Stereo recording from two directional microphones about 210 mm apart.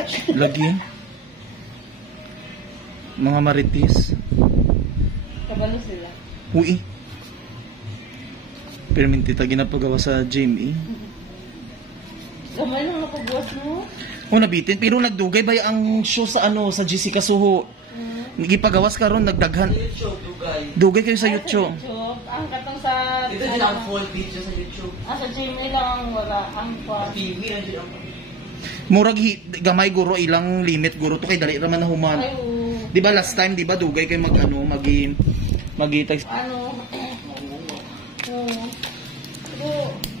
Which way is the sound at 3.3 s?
50° right (ahead or behind).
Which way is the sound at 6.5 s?
50° right (ahead or behind).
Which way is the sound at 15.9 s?
35° right (ahead or behind).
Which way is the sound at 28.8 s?
50° right (ahead or behind).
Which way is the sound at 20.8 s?
45° right (ahead or behind).